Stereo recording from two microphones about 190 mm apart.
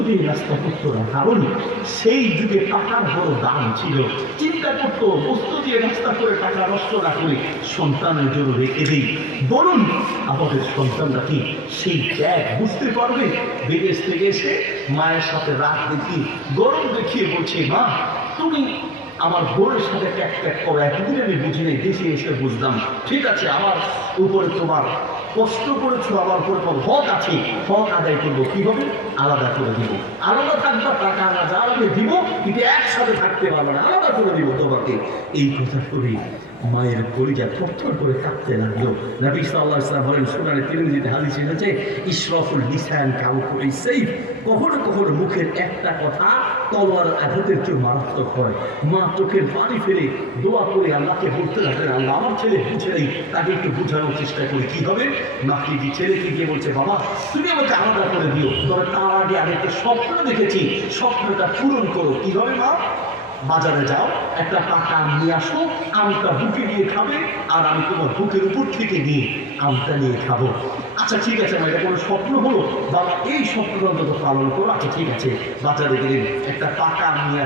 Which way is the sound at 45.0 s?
55° right (ahead or behind).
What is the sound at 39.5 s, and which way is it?
A man's voice, 55° right (ahead or behind).